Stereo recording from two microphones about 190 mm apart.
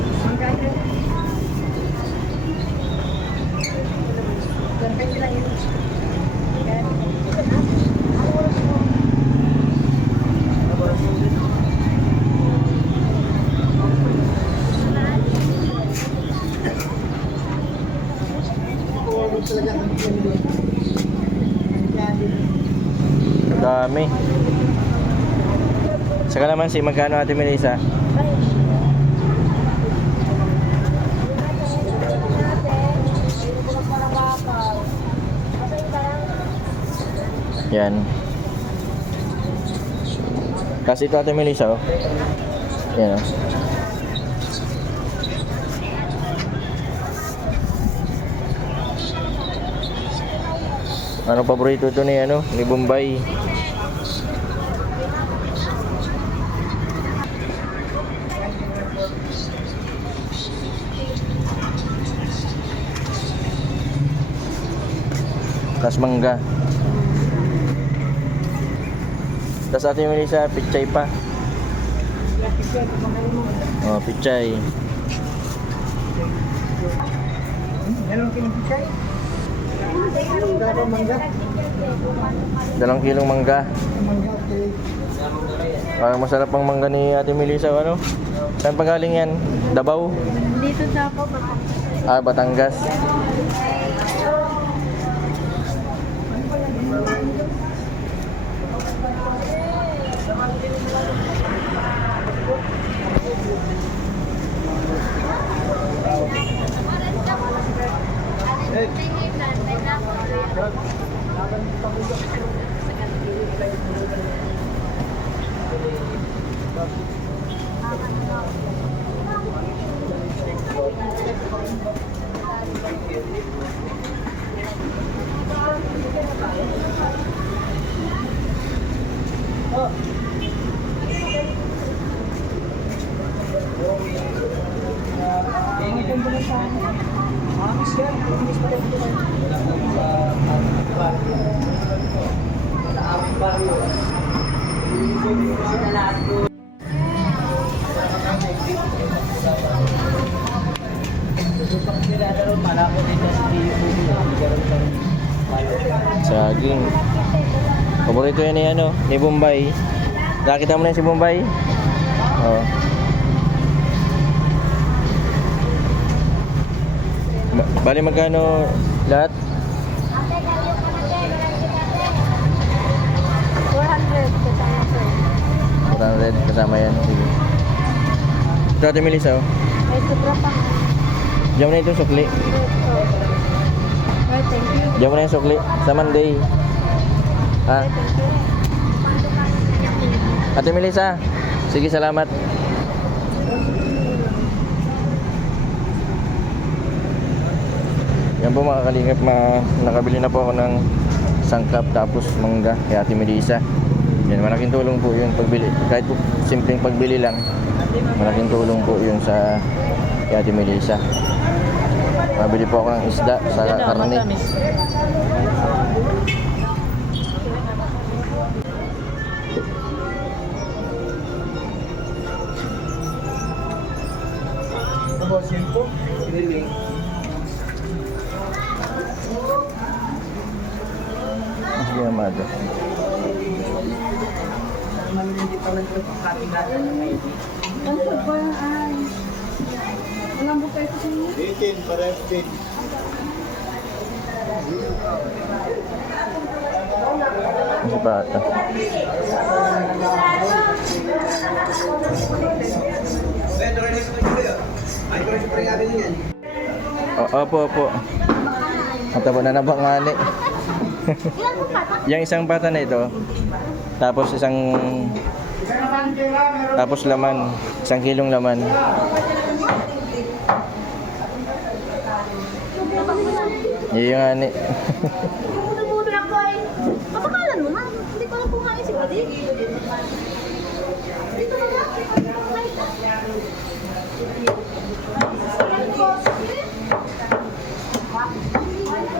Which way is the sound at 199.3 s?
40° left (ahead or behind).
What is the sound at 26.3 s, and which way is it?
Speech, 5° left (ahead or behind).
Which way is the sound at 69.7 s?
Centre (ahead or behind).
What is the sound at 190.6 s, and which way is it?
Speech, 10° left (ahead or behind).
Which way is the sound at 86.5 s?
20° right (ahead or behind).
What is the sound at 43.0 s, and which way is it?
Speech, 15° left (ahead or behind).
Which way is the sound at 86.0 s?
Centre (ahead or behind).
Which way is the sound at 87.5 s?
5° right (ahead or behind).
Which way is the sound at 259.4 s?
20° left (ahead or behind).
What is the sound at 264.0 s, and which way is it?
Speech, centre (ahead or behind).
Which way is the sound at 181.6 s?
45° left (ahead or behind).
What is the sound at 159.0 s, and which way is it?
Speech, 40° left (ahead or behind).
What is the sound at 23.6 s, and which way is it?
Speech, 5° right (ahead or behind).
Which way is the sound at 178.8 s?
50° left (ahead or behind).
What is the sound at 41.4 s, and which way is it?
Speech, 10° left (ahead or behind).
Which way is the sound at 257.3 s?
Centre (ahead or behind).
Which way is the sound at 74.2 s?
Centre (ahead or behind).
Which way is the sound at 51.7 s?
5° left (ahead or behind).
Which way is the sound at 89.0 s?
5° right (ahead or behind).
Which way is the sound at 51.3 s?
15° left (ahead or behind).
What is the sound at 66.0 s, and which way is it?
Speech, 5° left (ahead or behind).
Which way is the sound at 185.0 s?
30° left (ahead or behind).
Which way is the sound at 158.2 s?
25° left (ahead or behind).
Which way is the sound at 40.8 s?
20° left (ahead or behind).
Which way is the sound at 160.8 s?
15° left (ahead or behind).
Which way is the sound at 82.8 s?
15° left (ahead or behind).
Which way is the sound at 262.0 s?
Centre (ahead or behind).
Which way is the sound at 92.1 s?
20° left (ahead or behind).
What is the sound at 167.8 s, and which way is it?
Speech, 35° left (ahead or behind).